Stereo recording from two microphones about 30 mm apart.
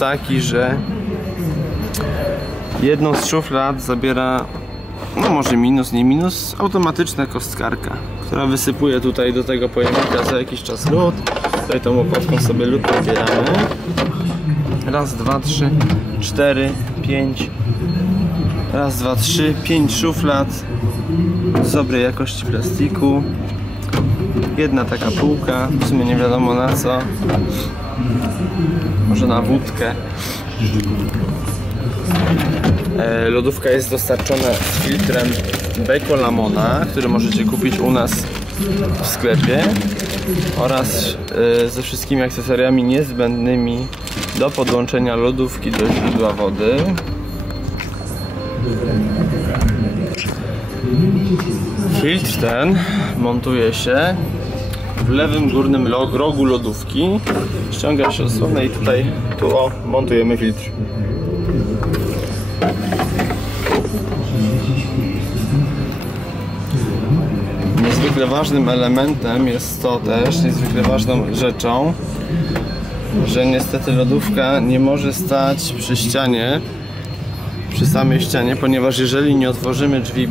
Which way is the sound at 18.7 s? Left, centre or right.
Centre.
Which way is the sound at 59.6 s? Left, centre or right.
Right.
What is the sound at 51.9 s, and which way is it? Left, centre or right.
Speech, centre.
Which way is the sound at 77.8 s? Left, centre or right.
Centre.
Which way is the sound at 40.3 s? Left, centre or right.
Centre.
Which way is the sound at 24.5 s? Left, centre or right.
Centre.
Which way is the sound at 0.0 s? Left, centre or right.
Centre.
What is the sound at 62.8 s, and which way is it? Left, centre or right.
Speech, centre.